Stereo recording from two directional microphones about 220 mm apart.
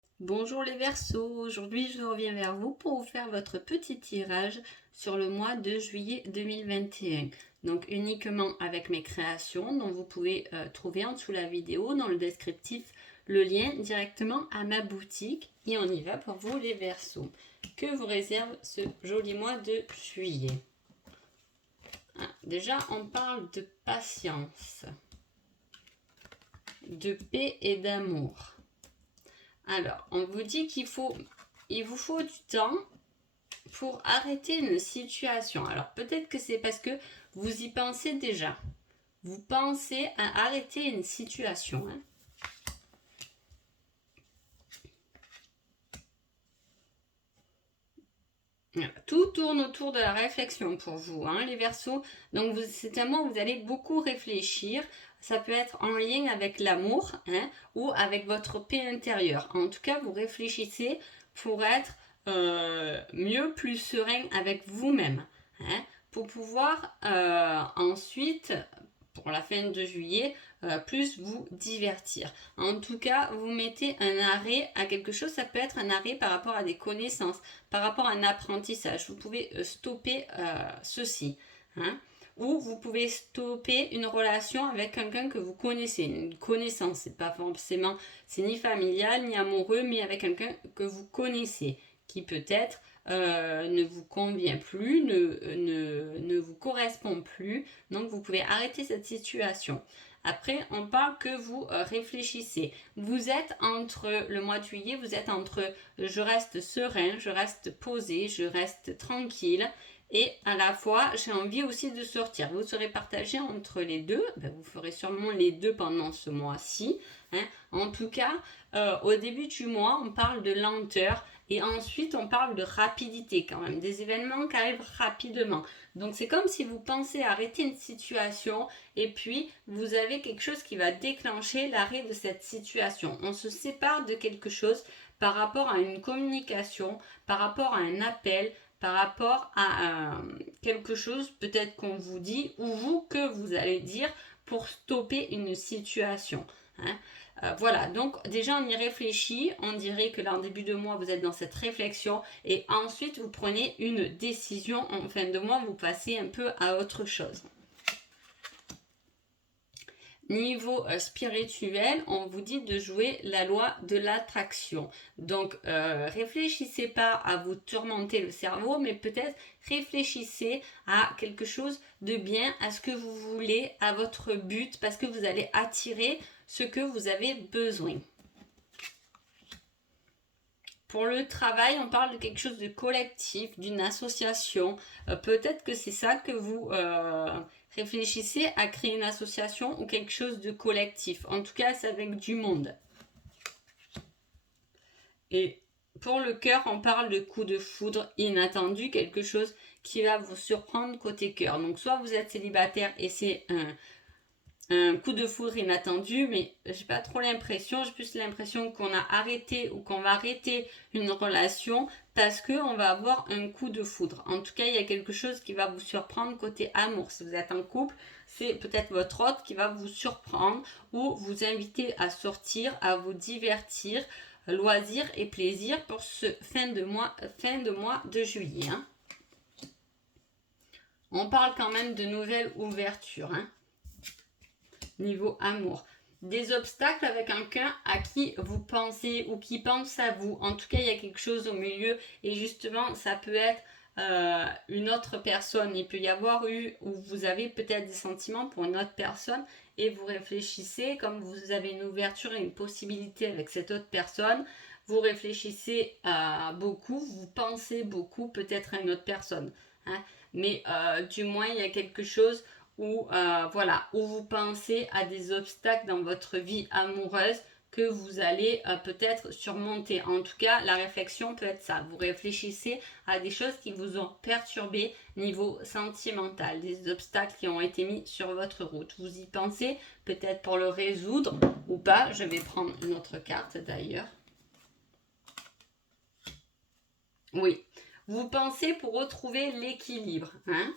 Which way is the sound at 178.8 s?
Centre (ahead or behind).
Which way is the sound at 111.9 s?
35° left (ahead or behind).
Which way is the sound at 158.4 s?
5° right (ahead or behind).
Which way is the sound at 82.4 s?
35° left (ahead or behind).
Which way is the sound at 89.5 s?
35° left (ahead or behind).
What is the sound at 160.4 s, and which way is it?
Speech, 35° left (ahead or behind).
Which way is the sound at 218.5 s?
30° left (ahead or behind).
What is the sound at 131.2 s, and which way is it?
Speech, 35° left (ahead or behind).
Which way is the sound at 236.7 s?
35° left (ahead or behind).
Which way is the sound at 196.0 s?
35° left (ahead or behind).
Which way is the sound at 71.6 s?
35° left (ahead or behind).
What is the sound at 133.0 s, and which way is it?
Speech, 35° left (ahead or behind).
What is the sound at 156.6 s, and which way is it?
Speech, 35° left (ahead or behind).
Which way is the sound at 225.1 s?
35° left (ahead or behind).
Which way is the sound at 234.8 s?
30° left (ahead or behind).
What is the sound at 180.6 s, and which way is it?
Speech, 35° left (ahead or behind).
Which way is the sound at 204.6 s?
35° left (ahead or behind).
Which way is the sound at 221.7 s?
35° left (ahead or behind).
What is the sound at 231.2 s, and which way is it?
Speech, 35° left (ahead or behind).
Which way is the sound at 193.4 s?
5° right (ahead or behind).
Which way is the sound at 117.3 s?
35° left (ahead or behind).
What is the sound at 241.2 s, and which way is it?
Speech, 35° left (ahead or behind).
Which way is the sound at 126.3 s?
35° left (ahead or behind).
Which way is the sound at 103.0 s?
35° left (ahead or behind).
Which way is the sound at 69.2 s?
35° left (ahead or behind).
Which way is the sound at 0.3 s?
30° left (ahead or behind).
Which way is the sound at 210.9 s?
35° left (ahead or behind).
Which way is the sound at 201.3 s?
35° left (ahead or behind).